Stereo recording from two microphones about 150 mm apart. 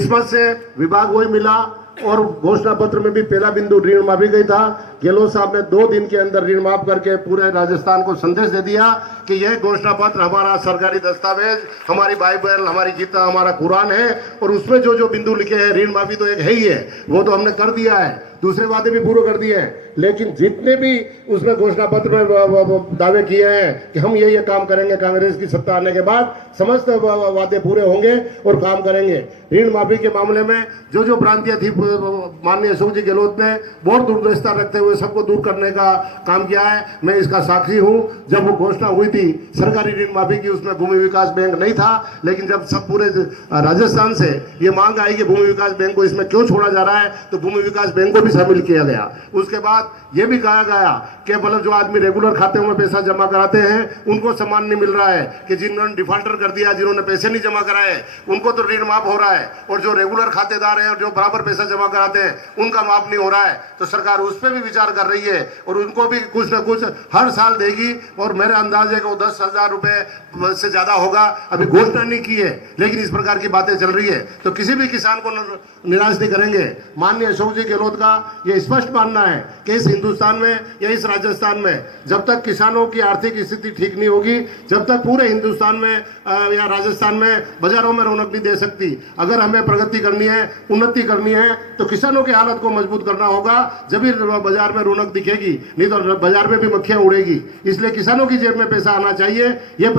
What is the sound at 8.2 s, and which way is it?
A man's voice, 60° right (ahead or behind).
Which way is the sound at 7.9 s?
30° right (ahead or behind).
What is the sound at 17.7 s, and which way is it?
A man's voice, 45° right (ahead or behind).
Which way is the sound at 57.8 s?
60° right (ahead or behind).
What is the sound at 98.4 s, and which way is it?
A man's voice, 55° right (ahead or behind).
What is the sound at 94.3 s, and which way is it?
A man's voice, 30° right (ahead or behind).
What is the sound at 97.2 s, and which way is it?
A man's voice, 25° right (ahead or behind).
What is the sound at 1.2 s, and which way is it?
A man's voice, 45° right (ahead or behind).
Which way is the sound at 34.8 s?
35° right (ahead or behind).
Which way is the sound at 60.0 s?
55° right (ahead or behind).